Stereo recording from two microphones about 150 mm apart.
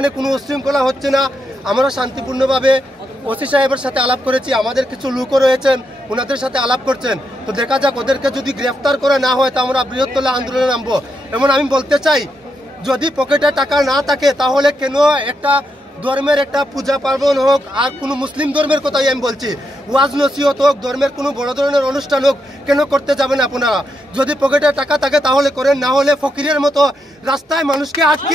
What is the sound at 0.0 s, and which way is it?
A man's voice, centre (ahead or behind).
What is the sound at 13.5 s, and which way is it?
A man's voice, centre (ahead or behind).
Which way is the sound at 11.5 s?
5° right (ahead or behind).